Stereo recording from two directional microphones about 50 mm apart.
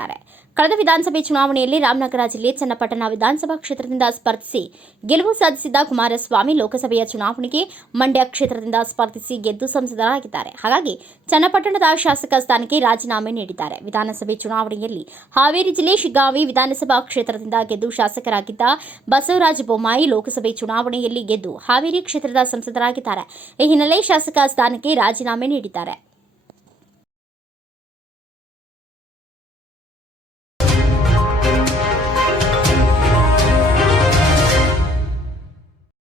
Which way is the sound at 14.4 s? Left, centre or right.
Right.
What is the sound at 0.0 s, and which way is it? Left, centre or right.
A woman's voice, right.